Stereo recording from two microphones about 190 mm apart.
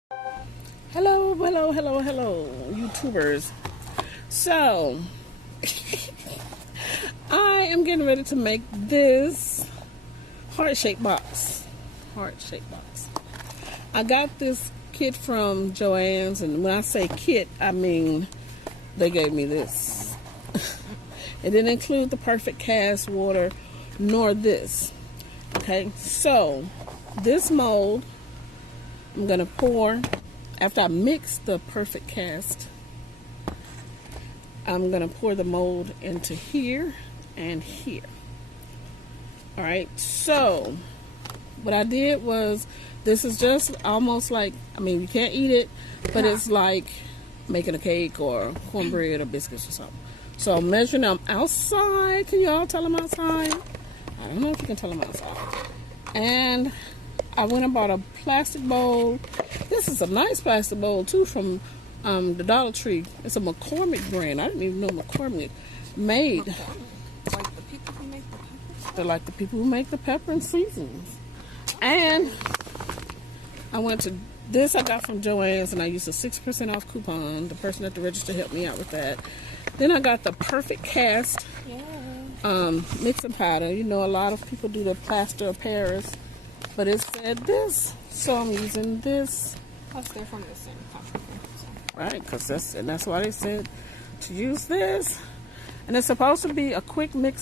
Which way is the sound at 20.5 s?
20° left (ahead or behind).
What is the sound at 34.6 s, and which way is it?
Speech, 35° left (ahead or behind).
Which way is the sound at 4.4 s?
40° left (ahead or behind).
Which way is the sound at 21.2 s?
25° left (ahead or behind).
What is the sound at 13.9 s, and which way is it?
Speech, 35° left (ahead or behind).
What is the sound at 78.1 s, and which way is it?
Speech, 25° left (ahead or behind).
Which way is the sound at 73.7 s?
25° left (ahead or behind).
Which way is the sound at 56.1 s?
25° left (ahead or behind).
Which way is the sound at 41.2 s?
30° left (ahead or behind).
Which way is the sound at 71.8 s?
10° left (ahead or behind).